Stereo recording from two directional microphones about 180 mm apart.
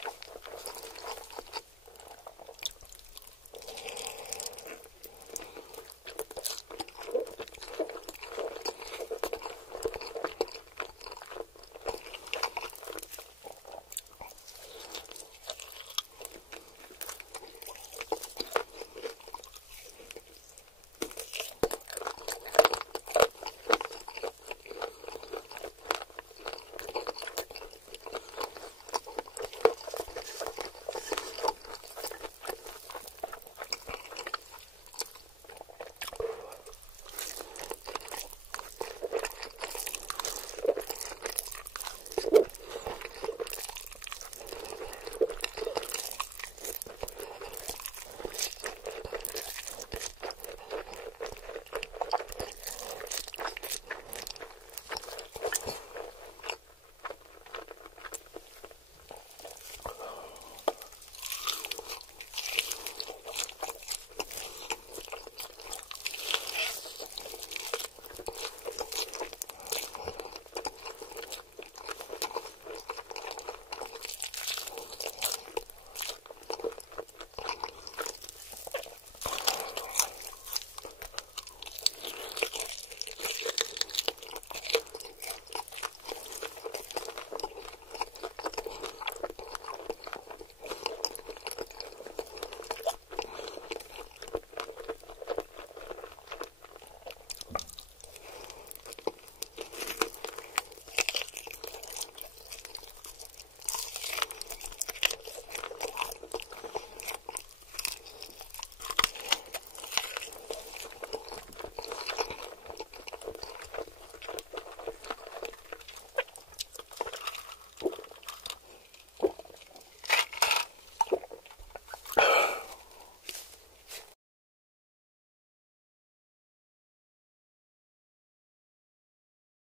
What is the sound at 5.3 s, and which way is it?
Crunch, 35° left (ahead or behind).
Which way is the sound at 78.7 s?
35° left (ahead or behind).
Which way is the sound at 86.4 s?
40° left (ahead or behind).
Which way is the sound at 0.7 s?
20° left (ahead or behind).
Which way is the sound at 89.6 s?
30° left (ahead or behind).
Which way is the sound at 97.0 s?
35° left (ahead or behind).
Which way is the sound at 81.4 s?
35° left (ahead or behind).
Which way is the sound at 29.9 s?
20° left (ahead or behind).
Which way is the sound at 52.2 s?
5° right (ahead or behind).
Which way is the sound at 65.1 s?
30° left (ahead or behind).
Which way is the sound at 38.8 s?
5° right (ahead or behind).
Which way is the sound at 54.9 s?
30° left (ahead or behind).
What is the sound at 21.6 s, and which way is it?
Crunch, 25° left (ahead or behind).